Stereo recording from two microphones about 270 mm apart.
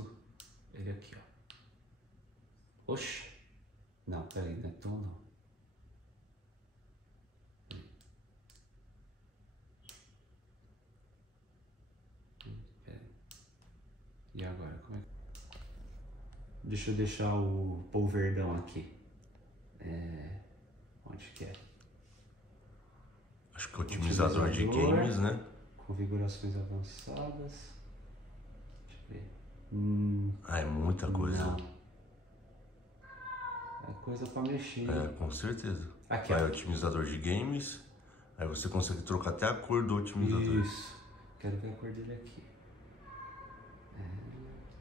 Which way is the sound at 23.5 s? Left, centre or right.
Centre.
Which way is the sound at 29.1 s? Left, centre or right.
Right.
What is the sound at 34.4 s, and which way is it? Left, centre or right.
Speech, centre.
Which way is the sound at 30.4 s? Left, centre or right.
Centre.